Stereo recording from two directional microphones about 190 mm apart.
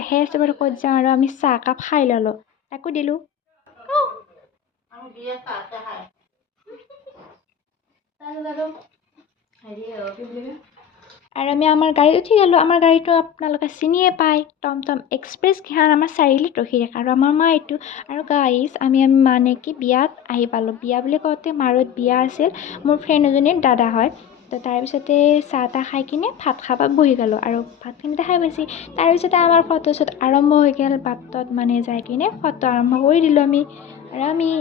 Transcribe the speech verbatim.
সেই হিচাপত ক'ত যাওঁ আৰু আমি চাহ কাপ খাই ল'লোঁ তাকো দিলোঁ আমি বিয়া চাহতে খাই আৰু আমি আমাৰ গাড়ীত উঠি গ'লোঁ আমাৰ গাড়ীটো আপোনালোকে চিনিয়ে পায় টমটম এক্সপ্ৰেছ গিহান আমাৰ চাৰিআলিত ৰখি থাকে আৰু আমাৰ মা এইটো আৰু গাইজ আমি আমি মানে কি বিয়াত আহি পালোঁ বিয়া বুলি কওঁতে মাৰত বিয়া আছিল মোৰ ফ্ৰেণ্ড এজনীৰ দাদা হয় তো তাৰপিছতে চাহ তাহ খাই কিনে ভাত খাব বহি গ'লোঁ আৰু ভাতখিনিতে খাই বেছি তাৰপিছতে আমাৰ ফটোশ্বুট আৰম্ভ হৈ গ'ল বাটত মানে যাই কিনে ফটো আৰম্ভ কৰি দিলোঁ আমি আৰু আমি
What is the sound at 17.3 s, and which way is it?
Speech, 40° left (ahead or behind).